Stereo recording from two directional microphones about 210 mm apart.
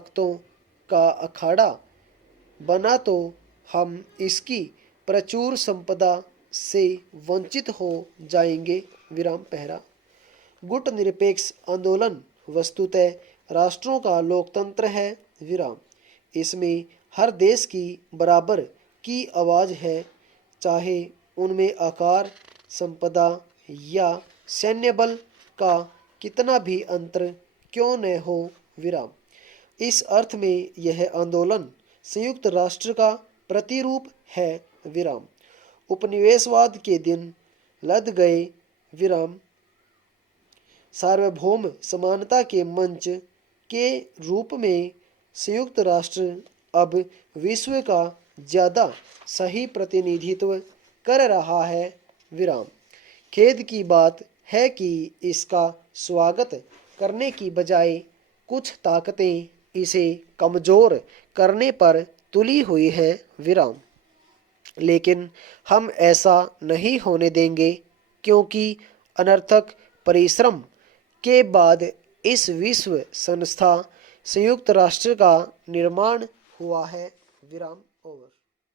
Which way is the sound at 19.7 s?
35° right (ahead or behind).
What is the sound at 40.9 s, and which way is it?
A woman's voice, 40° right (ahead or behind).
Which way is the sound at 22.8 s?
35° right (ahead or behind).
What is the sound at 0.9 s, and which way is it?
Speech, 45° right (ahead or behind).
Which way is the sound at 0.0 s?
45° right (ahead or behind).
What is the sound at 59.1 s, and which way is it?
Speech, 40° right (ahead or behind).